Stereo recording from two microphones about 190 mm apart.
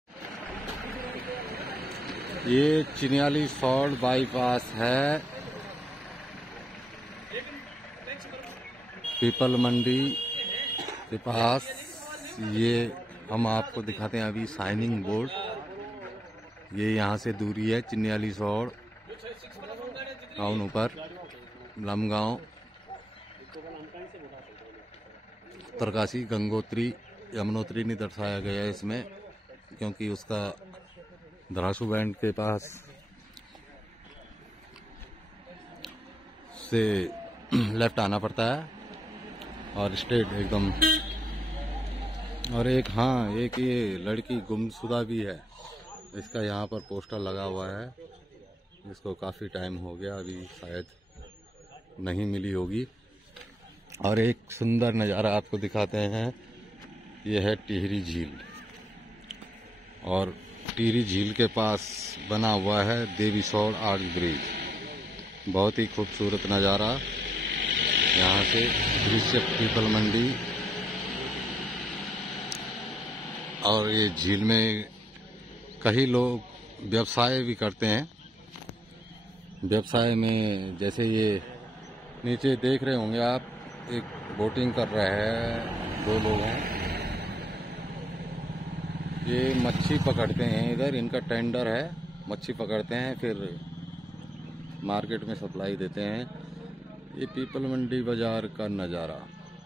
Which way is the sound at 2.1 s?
55° right (ahead or behind).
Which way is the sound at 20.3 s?
Centre (ahead or behind).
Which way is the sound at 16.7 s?
Centre (ahead or behind).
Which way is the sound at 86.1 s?
30° right (ahead or behind).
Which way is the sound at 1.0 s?
55° right (ahead or behind).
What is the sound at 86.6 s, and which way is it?
Music, 55° right (ahead or behind).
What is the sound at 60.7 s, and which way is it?
Speech, 5° right (ahead or behind).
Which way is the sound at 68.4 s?
50° right (ahead or behind).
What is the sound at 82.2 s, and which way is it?
Speech, centre (ahead or behind).